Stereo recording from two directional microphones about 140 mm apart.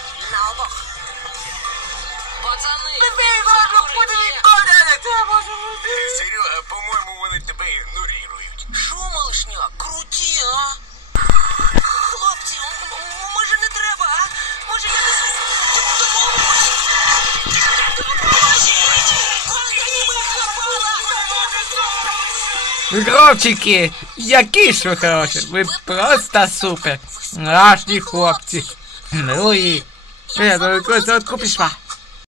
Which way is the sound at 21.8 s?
35° right (ahead or behind).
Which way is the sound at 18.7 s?
30° right (ahead or behind).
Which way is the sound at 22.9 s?
5° right (ahead or behind).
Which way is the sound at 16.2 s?
30° right (ahead or behind).